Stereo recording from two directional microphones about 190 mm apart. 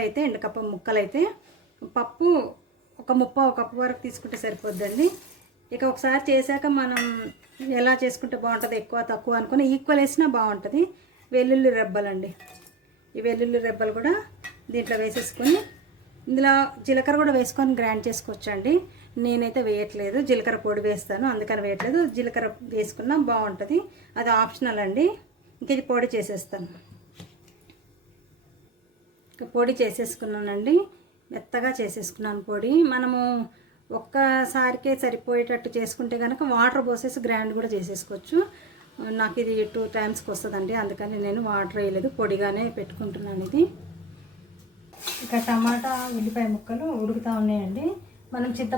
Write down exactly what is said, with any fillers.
అయితే ఎండుకప్ప ముక్కలు అయితే పప్పు ఒక ముప్పావు కప్పు వరకు తీసుకుంటే సరిపోద్దండి. ఇక ఒకసారి చేశాక మనం ఎలా చేసుకుంటే బాగుంటుంది ఎక్కువ తక్కువ అనుకుని ఈక్వల్ వేసినా బాగుంటుంది. వెల్లుల్లి రెబ్బలండి, ఈ వెల్లుల్లి రెబ్బలు కూడా దీంట్లో వేసేసుకొని ఇందులో జీలకర్ర కూడా వేసుకొని గ్రైండ్ చేసుకోవచ్చండి. నేనైతే వేయట్లేదు, జీలకర్ర పొడి వేస్తాను అందుకని వేయట్లేదు. జీలకర్ర వేసుకున్నా బాగుంటుంది, అది ఆప్షనల్ అండి. ఇంక ఇది పొడి చేసేస్తాను. ఇక పొడి చేసేసుకున్నానండి, మెత్తగా చేసేసుకున్నాను పొడి. మనము ఒక్కసారికే సరిపోయేటట్టు చేసుకుంటే కనుక వాటర్ పోసేసి గ్రైండ్ కూడా చేసేసుకోవచ్చు. నాకు ఇది టూ టైమ్స్కి వస్తుందండి, అందుకని నేను వాటర్ వేయలేదు, పొడిగానే పెట్టుకుంటున్నాను ఇది. ఇక టమాటా ఉల్లిపాయ ముక్కలు ఉడుకుతూ ఉన్నాయండి. మనం చింత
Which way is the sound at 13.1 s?
55° right (ahead or behind).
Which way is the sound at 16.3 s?
55° right (ahead or behind).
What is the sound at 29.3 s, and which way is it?
Speech, 60° right (ahead or behind).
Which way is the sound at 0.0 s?
55° right (ahead or behind).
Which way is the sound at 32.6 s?
60° right (ahead or behind).